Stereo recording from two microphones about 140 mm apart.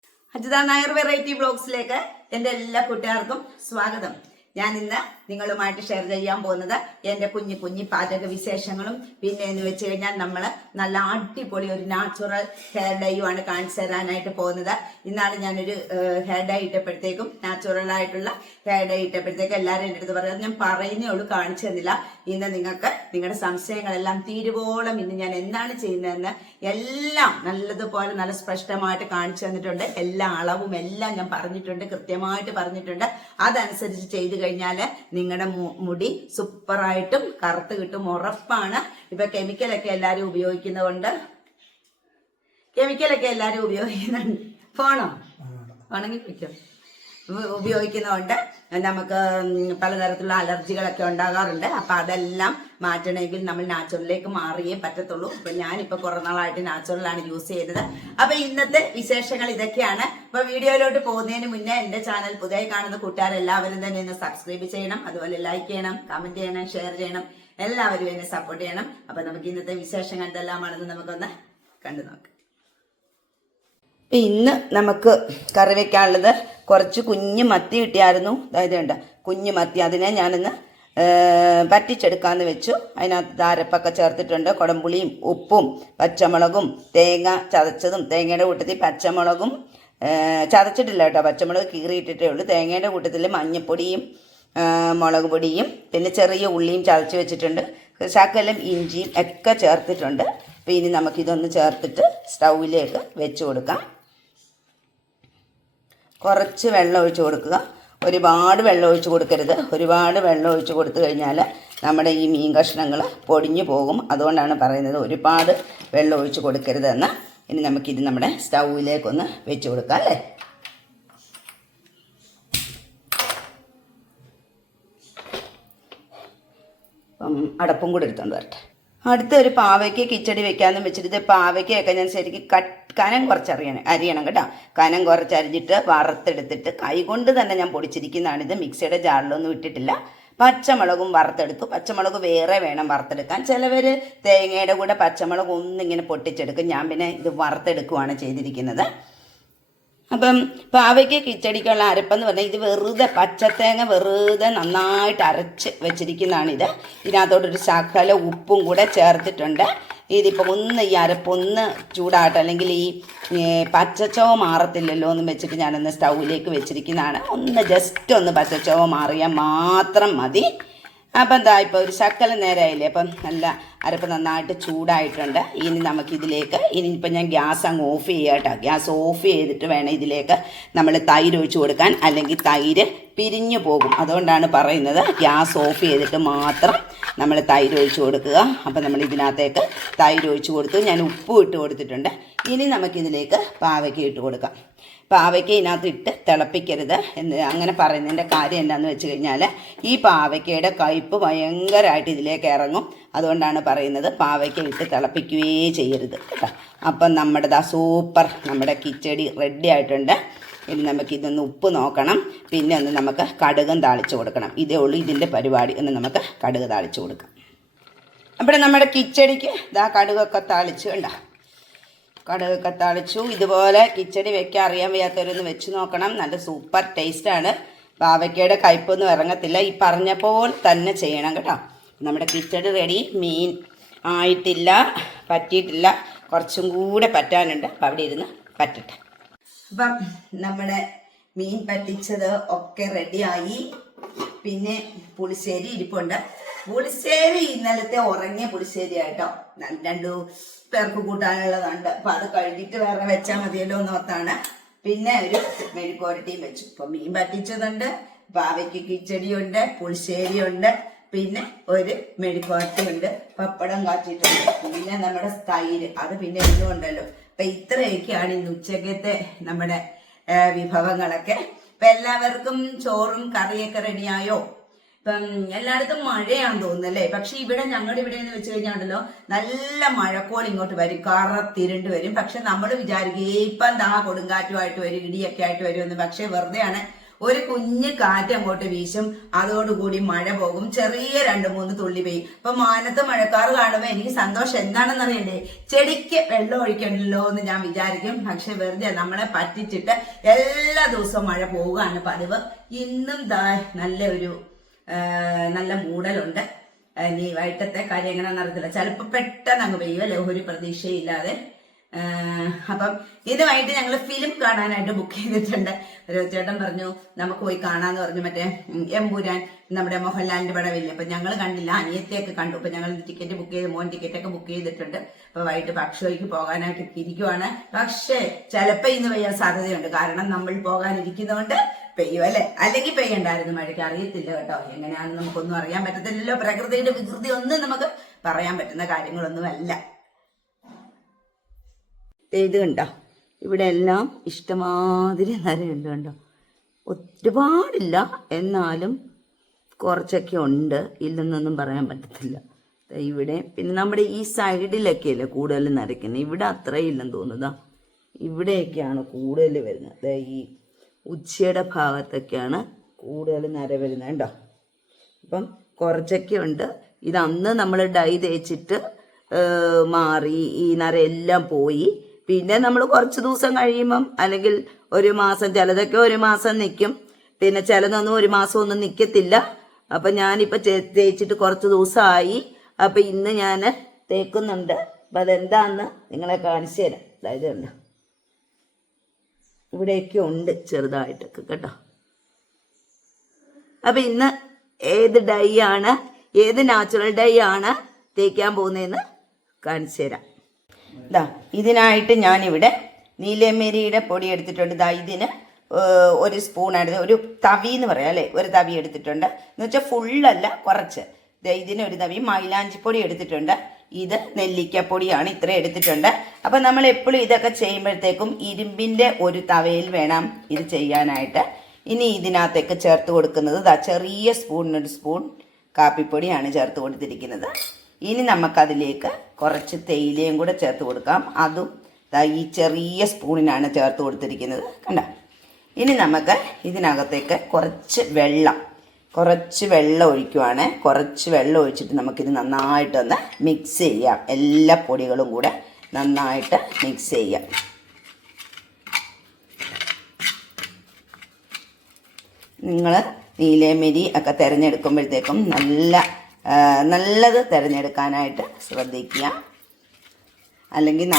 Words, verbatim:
Ajitha Nair variety ബ്ലോഗ്സിലേക്ക് എൻ്റെ എല്ലാ കൂട്ടുകാർക്കും സ്വാഗതം. ഞാൻ ഇന്ന് നിങ്ങളുമായിട്ട് ഷെയർ ചെയ്യാൻ പോകുന്നത് എൻ്റെ കുഞ്ഞു കുഞ്ഞു പാചക വിശേഷങ്ങളും പിന്നെ എന്ന് വെച്ച് കഴിഞ്ഞാൽ നമ്മൾ നല്ല അടിപൊളി ഒരു നാച്ചുറൽ ഹെയർ ഡൈയുമാണ് കാണിച്ചു തരാനായിട്ട് പോകുന്നത്. ഇന്നാണ് ഞാനൊരു ഹെയർ ഡൈ ഇട്ടപ്പോഴത്തേക്കും നാച്ചുറൽ ആയിട്ടുള്ള ഹെയർ ഡൈ ഇട്ടപ്പോഴത്തേക്കും എല്ലാവരും എൻ്റെ അടുത്ത് പറയുന്നത് ഞാൻ പറയുന്നേ ഉള്ളൂ, കാണിച്ചു തന്നില്ല. ഇന്ന് നിങ്ങൾക്ക് നിങ്ങളുടെ സംശയങ്ങളെല്ലാം തീരുവോളം ഇന്ന് ഞാൻ എന്താണ് ചെയ്യുന്നതെന്ന് എല്ലാം നല്ലതുപോലെ നല്ല സ്പഷ്ടമായിട്ട് കാണിച്ചു തന്നിട്ടുണ്ട്. എല്ലാ അളവും എല്ലാം ഞാൻ പറഞ്ഞിട്ടുണ്ട്, കൃത്യമായിട്ട് പറഞ്ഞിട്ടുണ്ട്. അതനുസരിച്ച് ചെയ്ത് കഴിഞ്ഞാല് നിങ്ങളുടെ മുടി സൂപ്പറായിട്ടും കറുത്ത് കിട്ടും, ഉറപ്പാണ്. ഇപ്പൊ കെമിക്കലൊക്കെ എല്ലാരും ഉപയോഗിക്കുന്നതുകൊണ്ട് കെമിക്കലൊക്കെ എല്ലാരും ഉപയോഗിക്കുന്നുണ്ട് ഫോണോ വേണമെങ്കിൽ പിടിക്കും ഉപയോഗിക്കുന്നതുകൊണ്ട് നമുക്ക് പലതരത്തിലുള്ള അലർജികളൊക്കെ ഉണ്ടാകാറുണ്ട്. അപ്പൊ അതെല്ലാം മാറ്റണമെങ്കിൽ നമ്മൾ നാച്ചുറലിലേക്ക് മാറിയേ പറ്റത്തുള്ളൂ. അപ്പൊ ഞാനിപ്പോ കുറെ നാളായിട്ട് നാച്ചുറലാണ് യൂസ് ചെയ്യുന്നത്. അപ്പൊ ഇന്നത്തെ വിശേഷങ്ങൾ ഇതൊക്കെയാണ്. അപ്പൊ വീഡിയോയിലോട്ട് പോകുന്നതിന് മുന്നേ എന്റെ ചാനൽ പുതിയ കാണുന്ന കൂട്ടുകാരെല്ലാവരും തന്നെ ഒന്ന് സബ്സ്ക്രൈബ് ചെയ്യണം, അതുപോലെ ലൈക്ക് ചെയ്യണം, കമന്റ് ചെയ്യണം, ഷെയർ ചെയ്യണം, എല്ലാവരും എന്നെ സപ്പോർട്ട് ചെയ്യണം. അപ്പൊ നമുക്ക് ഇന്നത്തെ വിശേഷങ്ങൾ എന്തെല്ലാമാണെന്ന് നമുക്കൊന്ന് കണ്ടു നോക്കാം. ഇന്ന് നമുക്ക് കറി വെക്കാനുള്ളത് കുറച്ച് കുഞ്ഞു മത്തി കിട്ടിയായിരുന്നു. അതായത് ഉണ്ട് കുഞ്ഞു മത്തി, അതിനെ ഞാനിന്ന് പറ്റിച്ചെടുക്കാമെന്ന് വെച്ചു. അതിനകത്ത് അരപ്പൊക്കെ ചേർത്തിട്ടുണ്ട്. കുടംപുളിയും ഉപ്പും പച്ചമുളകും തേങ്ങ ചതച്ചതും, തേങ്ങയുടെ കൂട്ടത്തിൽ പച്ചമുളകും ചതച്ചിട്ടില്ല കേട്ടോ, പച്ചമുളക് കീറിയിട്ടിട്ടേ ഉള്ളൂ. തേങ്ങയുടെ കൂട്ടത്തിൽ മഞ്ഞൾപ്പൊടിയും മുളക് പൊടിയും പിന്നെ ചെറിയ ഉള്ളിയും ചതച്ച് വെച്ചിട്ടുണ്ട്. ശകലം ഇഞ്ചിയും ഒക്കെ ചേർത്തിട്ടുണ്ട്. അപ്പോൾ ഇനി നമുക്കിതൊന്ന് ചേർത്തിട്ട് സ്റ്റൗവിലേക്ക് വെച്ച് കൊടുക്കാം. കുറച്ച് വെള്ളം ഒഴിച്ച് കൊടുക്കുക, ഒരുപാട് വെള്ളം ഒഴിച്ച് കൊടുക്കരുത്. ഒരുപാട് വെള്ളം ഒഴിച്ച് കൊടുത്തു കഴിഞ്ഞാൽ നമ്മുടെ ഈ മീൻ കഷ്ണങ്ങൾ പൊടിഞ്ഞു പോകും. അതുകൊണ്ടാണ് പറയുന്നത് ഒരുപാട് വെള്ളം ഒഴിച്ച് കൊടുക്കരുതെന്ന്. ഇനി നമുക്കിത് നമ്മുടെ സ്റ്റൗവിലേക്കൊന്ന് വെച്ച് കൊടുക്കാം അല്ലേ. അപ്പം അടപ്പും കൂടെ എടുത്തോണ്ട് വരട്ടെ. അടുത്ത ഒരു പാവയ്ക്ക് കിച്ചടി വെക്കാമെന്ന് വെച്ചിട്ട് ഇത് പാവയ്ക്കൊക്കെ ഞാൻ ശരിക്കും കട്ട് കനം കുറച്ചറിയണം അരിയണം കേട്ടോ. കനം കുറച്ചരിഞ്ഞിട്ട് വറുത്തെടുത്തിട്ട് കൈകൊണ്ട് തന്നെ ഞാൻ പൊടിച്ചിരിക്കുന്നതാണിത്. മിക്സിയുടെ ജാറിലൊന്നും ഇട്ടിട്ടില്ല. പച്ചമുളകും വറുത്തെടുത്തു. പച്ചമുളക് വേറെ വേണം വറുത്തെടുക്കാൻ. ചിലവർ തേങ്ങയുടെ കൂടെ പച്ചമുളക് ഒന്നിങ്ങനെ പൊട്ടിച്ചെടുക്കും. ഞാൻ പിന്നെ ഇത് വറുത്തെടുക്കുകയാണ് ചെയ്തിരിക്കുന്നത്. അപ്പം പാവയ്ക്ക് കിച്ചടിക്കുള്ള അരപ്പെന്ന് പറഞ്ഞാൽ ഇത് വെറുതെ പച്ചത്തേങ്ങ വെറുതെ നന്നായിട്ട് അരച്ച് വെച്ചിരിക്കുന്നതാണിത്. ഇതിനകത്തോട്ടൊരു ശകല ഉപ്പും കൂടെ ചേർത്തിട്ടുണ്ട്. ഇതിപ്പോൾ ഒന്ന് ഈ അരപ്പൊന്ന് ചൂടായിട്ട് അല്ലെങ്കിൽ ഈ പച്ചച്ചോവ മാറത്തില്ലല്ലോ എന്ന് വെച്ചിട്ട് ഞാനൊന്ന് സ്റ്റൗവിലേക്ക് വെച്ചിരിക്കുന്നതാണ്. ഒന്ന് ജസ്റ്റ് ഒന്ന് പച്ചച്ചോവ മാറിയാൽ മാത്രം മതി. അപ്പം എന്താ ഇപ്പോൾ ഒരു ശക്കല നേരമായില്ലേ, അപ്പം നല്ല അരപ്പ് നന്നായിട്ട് ചൂടായിട്ടുണ്ട്. ഇനി നമുക്കിതിലേക്ക് ഇനിയിപ്പോൾ ഞാൻ ഗ്യാസ് അങ്ങ് ഓഫ് ചെയ്യാം കേട്ടോ. ഗ്യാസ് ഓഫ് ചെയ്തിട്ട് വേണം ഇതിലേക്ക് നമ്മൾ തൈര് ഒഴിച്ചു കൊടുക്കാൻ, അല്ലെങ്കിൽ തൈര് പിരിഞ്ഞു പോകും. അതുകൊണ്ടാണ് പറയുന്നത് ഗ്യാസ് ഓഫ് ചെയ്തിട്ട് മാത്രം നമ്മൾ തൈര് ഒഴിച്ചു കൊടുക്കുക. അപ്പം നമ്മൾ ഇതിനകത്തേക്ക് തൈര് ഒഴിച്ചു കൊടുത്തു. ഞാൻ ഉപ്പും ഇട്ട് കൊടുത്തിട്ടുണ്ട്. ഇനി നമുക്കിതിലേക്ക് പാവയ്ക്ക ഇട്ട് കൊടുക്കാം. പാവയ്ക്ക ഇതിനകത്ത് ഇട്ട് തിളപ്പിക്കരുത് എന്ന് അങ്ങനെ പറയുന്നതിൻ്റെ കാര്യം എന്താണെന്ന് വെച്ച് കഴിഞ്ഞാൽ ഈ പാവയ്ക്കയുടെ കയ്പ്പ് ഭയങ്കരമായിട്ട് ഇതിലേക്ക് ഇറങ്ങും. അതുകൊണ്ടാണ് പറയുന്നത് പാവയ്ക്ക ഇട്ട് തിളപ്പിക്കുകയേ ചെയ്യരുത് കേട്ടോ. അപ്പം നമ്മുടെ ദാ സൂപ്പർ നമ്മുടെ കിച്ചടി റെഡി ആയിട്ടുണ്ട്. ഇനി നമുക്കിതൊന്ന് ഉപ്പ് നോക്കണം. പിന്നെ ഒന്ന് നമുക്ക് കടുകും താളിച്ച് കൊടുക്കണം. ഇതേ ഉള്ളൂ ഇതിൻ്റെ പരിപാടി. ഒന്ന് നമുക്ക് കടുക് താളിച്ച് കൊടുക്കാം. അപ്പോൾ നമ്മുടെ കിച്ചടിക്ക് ഇതാ കടുകൊക്കെ താളിച്ച് ഉണ്ടോ, കടുകൊക്കെ താളിച്ചു. ഇതുപോലെ കിച്ചടി വെക്കാൻ അറിയാൻ വയ്യാത്തവരൊന്ന് വെച്ച് നോക്കണം. നല്ല സൂപ്പർ ടേസ്റ്റാണ്. പാവയ്ക്കയുടെ കയ്പൊന്നും ഇറങ്ങത്തില്ല. ഈ പറഞ്ഞ പോലെ തന്നെ ചെയ്യണം കേട്ടോ. നമ്മുടെ കിച്ചടി റെഡി. മീൻ ആയിട്ടില്ല, പറ്റിയിട്ടില്ല, കുറച്ചും കൂടെ പറ്റാനുണ്ട്. അപ്പോൾ അവിടെ ഇരുന്ന് പറ്റട്ടെ. അപ്പം നമ്മുടെ മീൻ പറ്റിച്ചത് ഒക്കെ റെഡിയായി. പിന്നെ പുളിശ്ശേരി ഇരിപ്പുണ്ട്. പുളിശ്ശേരി ഇന്നലത്തെ ഉറങ്ങിയ പുളിശ്ശേരി ആയിട്ടോ, രണ്ടു പേർക്ക് കൂട്ടാനുള്ളതുണ്ട്. അപ്പൊ അത് കഴിഞ്ഞിട്ട് വേറെ വെച്ചാൽ മതിയല്ലോ എന്നോർത്താണ്. പിന്നെ ഒരു മെഴുക്കുവരട്ടിയും വെച്ചു. ഇപ്പൊ മീൻ പറ്റിച്ചതുണ്ട്, പാവയ്ക്ക് കിച്ചടിയുണ്ട്, പുളിശ്ശേരിയുണ്ട്, പിന്നെ ഒരു മെഴുക്കുവരട്ടിയുണ്ട്, പപ്പടം കാച്ചിട്ടുണ്ട്, പിന്നെ നമ്മുടെ തൈര്, അത് പിന്നെ ഇന്നുണ്ടല്ലോ. അപ്പൊ ഇത്രയൊക്കെയാണ് ഇന്ന് ഉച്ചക്കത്തെ നമ്മുടെ വിഭവങ്ങളൊക്കെ. ഇപ്പൊ എല്ലാവർക്കും ചോറും കറിയൊക്കെ റെഡിയായോ? ഇപ്പം എല്ലായിടത്തും മഴയാണെന്ന് തോന്നുന്നല്ലേ. പക്ഷെ ഇവിടെ ഞങ്ങളുടെ ഇവിടെ എന്ന് വെച്ച് കഴിഞ്ഞാണ്ടല്ലോ നല്ല മഴക്കോൾ ഇങ്ങോട്ട് വരും, കറത്തിരുണ്ട് വരും. പക്ഷെ നമ്മൾ വിചാരിക്കും ഇപ്പം ദാ കൊടുങ്കാറ്റുമായിട്ട് വരും, ഇടിയൊക്കെ ആയിട്ട് വരുമെന്ന്. പക്ഷെ വെറുതെയാണ്. ഒരു കുഞ്ഞ് കാറ്റ് അങ്ങോട്ട് വീശും, അതോടുകൂടി മഴ പോകും, ചെറിയ രണ്ട് മൂന്ന് തുള്ളി പെയ്യും. അപ്പൊ മാനത്ത് മഴക്കാറ് കാണുമ്പോൾ എനിക്ക് സന്തോഷം. എന്താണെന്ന് അറിയണ്ടേ, ചെടിക്ക് വെള്ളം ഒഴിക്കണ്ടല്ലോ എന്ന് ഞാൻ വിചാരിക്കും. പക്ഷെ വെറുതെ നമ്മളെ പറ്റിച്ചിട്ട് എല്ലാ ദിവസവും മഴ പോവുകയാണ് പതിവ്. ഇന്നും ദാ നല്ല ഒരു നല്ല മൂടലുണ്ട്. ഇനി വൈകിട്ടത്തെ കാര്യം എങ്ങനെയാണെന്ന് അറിയത്തില്ല, ചിലപ്പോ പെട്ടെന്ന് അങ്ങ് പെയ്യും അല്ലെ, ഒരു പ്രതീക്ഷയില്ലാതെ. അപ്പം ഇത് വൈകിട്ട് ഞങ്ങൾ ഫിലിം കാണാനായിട്ട് ബുക്ക് ചെയ്തിട്ടുണ്ട്. ഒരു ചേട്ടൻ പറഞ്ഞു നമുക്ക് പോയി കാണാന്ന് പറഞ്ഞു, മറ്റേ എമ്പുരാൻ, നമ്മുടെ മോഹൻലാലിന്റെ പടമില്ലേ. അപ്പൊ ഞങ്ങൾ കണ്ടില്ല, അനിയത്തിയൊക്കെ കണ്ടു. അപ്പൊ ഞങ്ങൾ ടിക്കറ്റ് ബുക്ക് ചെയ്ത്, മോൻ ടിക്കറ്റ് ഒക്കെ ബുക്ക് ചെയ്തിട്ടുണ്ട്. അപ്പൊ വൈകിട്ട് ഭക്ഷണയ്ക്ക് പോകാനായിട്ട് ഇരിക്കുവാണ്. പക്ഷേ ചിലപ്പോ ഇന്ന് പെയ്യാൻ സാധ്യതയുണ്ട്, കാരണം നമ്മൾ പോകാനിരിക്കുന്നതുകൊണ്ട് പെയ്യും അല്ലെ. അല്ലെങ്കിൽ പെയ്യണ്ടായിരുന്നു, മഴയ്ക്ക് അറിയത്തില്ല കേട്ടോ. എങ്ങനെയാണെന്ന് നമുക്കൊന്നും അറിയാൻ പറ്റത്തില്ലല്ലോ. പ്രകൃതിയുടെ വികൃതി ഒന്നും നമുക്ക് പറയാൻ പറ്റുന്ന കാര്യങ്ങളൊന്നുമല്ല. ഇത് കണ്ടോ, ഇവിടെ എല്ലാം ഇഷ്ടമാതിരി നരയുണ്ട് കണ്ടോ. ഒരുപാടില്ല, എന്നാലും കുറച്ചൊക്കെ ഉണ്ട്, ഇല്ലെന്നൊന്നും പറയാൻ പറ്റത്തില്ല. ഇവിടെ പിന്നെ നമ്മുടെ ഈ സൈഡിലൊക്കെ അല്ലേ കൂടുതൽ നരയ്ക്കുന്നത്, ഇവിടെ അത്രയില്ലെന്ന് തോന്നുന്നതാ. ഇവിടെയൊക്കെയാണ് കൂടുതൽ വരുന്നത്. ഈ ഉച്ചയുടെ ഭാഗത്തൊക്കെയാണ് കൂടുതൽ നര വരുന്നത് കേട്ടോ. അപ്പം കുറച്ചൊക്കെ ഉണ്ട്. ഇത് അന്ന് നമ്മൾ ഡൈ തേച്ചിട്ട് മാറി, ഈ നര എല്ലാം പോയി. പിന്നെ നമ്മൾ കുറച്ച് ദിവസം കഴിയുമ്പം, അല്ലെങ്കിൽ ഒരു മാസം, ചിലതൊക്കെ ഒരു മാസം നിൽക്കും, പിന്നെ ചിലതൊന്നും ഒരു മാസം ഒന്നും നിൽക്കത്തില്ല. അപ്പം ഞാനിപ്പോൾ തേച്ചിട്ട് കുറച്ച് ദിവസമായി. അപ്പം ഇന്ന് ഞാൻ തേക്കുന്നുണ്ട്. അപ്പം അതെന്താണെന്ന് നിങ്ങളെ കാണിച്ചു തരാം. അതായത് കണ്ടോ, ഇവിടെയൊക്കെ ഉണ്ട് ചെറുതായിട്ടൊക്കെ കേട്ടോ. അപ്പം ഇന്ന് ഏത് ഡൈ ആണ്, ഏത് നാച്ചുറൽ ഡൈ ആണ് തേക്കാൻ പോകുന്നതെന്ന് കാണിച്ചു തരാം. ഇതാ ഇതിനായിട്ട് ഞാനിവിടെ നീലമേരിയുടെ പൊടി എടുത്തിട്ടുണ്ട്. ഇതാ ഇതിന് ഒരു സ്പൂൺ എടുത്ത്, ഒരു തവി എന്ന് പറയാം അല്ലേ, ഒരു തവി എടുത്തിട്ടുണ്ട്. എന്ന് വെച്ചാൽ ഫുള്ളല്ല, കുറച്ച്. ഇതിന് ഒരു തവി മൈലാഞ്ചിപ്പൊടി എടുത്തിട്ടുണ്ട്. ഇത് നെല്ലിക്കപ്പൊടിയാണ്, ഇത്ര എടുത്തിട്ടുണ്ട്. അപ്പം നമ്മൾ എപ്പോഴും ഇതൊക്കെ ചെയ്യുമ്പോഴത്തേക്കും ഇരുമ്പിൻ്റെ ഒരു തവയിൽ വേണം ഇത് ചെയ്യാനായിട്ട്. ഇനി ഇതിനകത്തേക്ക് ചേർത്ത് കൊടുക്കുന്നത് ഇതാ ചെറിയ സ്പൂണിനൊരു സ്പൂൺ കാപ്പിപ്പൊടിയാണ് ചേർത്ത് കൊടുത്തിരിക്കുന്നത്. ഇനി നമുക്കതിലേക്ക് കുറച്ച് തേയിലയും കൂടെ ചേർത്ത് കൊടുക്കാം. അതും ഈ ചെറിയ സ്പൂണിനാണ് ചേർത്ത് കൊടുത്തിരിക്കുന്നത് കണ്ട. ഇനി നമുക്ക് ഇതിനകത്തേക്ക് കുറച്ച് വെള്ളം കുറച്ച് വെള്ളം ഒഴിക്കുവാണ്. കുറച്ച് വെള്ളം ഒഴിച്ചിട്ട് നമുക്കിത് നന്നായിട്ടൊന്ന് മിക്സ് ചെയ്യാം. എല്ലാ പൊടികളും കൂടെ നന്നായിട്ട് മിക്സ് ചെയ്യാം. നിങ്ങൾ നീലമരി ഒക്കെ തിരഞ്ഞെടുക്കുമ്പോഴത്തേക്കും നല്ല നല്ലത് തിരഞ്ഞെടുക്കാനായിട്ട് ശ്രദ്ധിക്കുക. അല്ലെങ്കിൽ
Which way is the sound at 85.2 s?
20° left (ahead or behind).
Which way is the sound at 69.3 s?
5° left (ahead or behind).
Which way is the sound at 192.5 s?
20° right (ahead or behind).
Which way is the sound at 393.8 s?
Centre (ahead or behind).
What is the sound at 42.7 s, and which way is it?
A woman's voice, 5° left (ahead or behind).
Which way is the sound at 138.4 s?
Centre (ahead or behind).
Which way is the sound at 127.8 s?
Centre (ahead or behind).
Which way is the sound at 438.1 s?
10° right (ahead or behind).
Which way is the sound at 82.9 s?
15° left (ahead or behind).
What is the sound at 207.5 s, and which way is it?
Speech, centre (ahead or behind).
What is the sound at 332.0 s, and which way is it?
A man's voice, centre (ahead or behind).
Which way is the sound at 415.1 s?
Centre (ahead or behind).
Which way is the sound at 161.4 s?
Centre (ahead or behind).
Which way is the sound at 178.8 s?
15° right (ahead or behind).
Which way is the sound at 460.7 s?
Centre (ahead or behind).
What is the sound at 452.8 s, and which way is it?
Speech, centre (ahead or behind).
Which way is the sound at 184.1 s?
Centre (ahead or behind).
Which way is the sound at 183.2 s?
15° right (ahead or behind).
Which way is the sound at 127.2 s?
15° left (ahead or behind).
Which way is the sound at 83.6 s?
5° right (ahead or behind).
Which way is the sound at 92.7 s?
Centre (ahead or behind).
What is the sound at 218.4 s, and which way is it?
Speech, centre (ahead or behind).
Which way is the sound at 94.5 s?
15° left (ahead or behind).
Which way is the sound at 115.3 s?
10° right (ahead or behind).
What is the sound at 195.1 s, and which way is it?
A woman's voice, centre (ahead or behind).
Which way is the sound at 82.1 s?
10° right (ahead or behind).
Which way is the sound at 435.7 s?
10° right (ahead or behind).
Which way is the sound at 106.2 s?
5° right (ahead or behind).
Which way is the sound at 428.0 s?
5° right (ahead or behind).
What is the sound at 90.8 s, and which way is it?
Speech, 10° right (ahead or behind).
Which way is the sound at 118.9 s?
20° right (ahead or behind).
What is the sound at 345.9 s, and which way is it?
A woman's voice, centre (ahead or behind).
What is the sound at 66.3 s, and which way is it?
Speech, 5° left (ahead or behind).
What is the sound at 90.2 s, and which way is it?
Speech, 15° left (ahead or behind).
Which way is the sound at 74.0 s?
Centre (ahead or behind).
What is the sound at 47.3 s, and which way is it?
Speech, centre (ahead or behind).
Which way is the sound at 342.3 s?
Centre (ahead or behind).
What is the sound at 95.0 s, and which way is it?
Speech, 5° right (ahead or behind).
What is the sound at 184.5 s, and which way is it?
A woman's voice, centre (ahead or behind).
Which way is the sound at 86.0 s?
Centre (ahead or behind).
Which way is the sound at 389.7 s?
5° left (ahead or behind).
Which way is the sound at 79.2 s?
Centre (ahead or behind).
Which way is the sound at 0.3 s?
Centre (ahead or behind).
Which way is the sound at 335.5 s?
10° left (ahead or behind).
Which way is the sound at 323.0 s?
10° left (ahead or behind).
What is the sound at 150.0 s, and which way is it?
A woman's voice, centre (ahead or behind).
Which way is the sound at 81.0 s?
15° left (ahead or behind).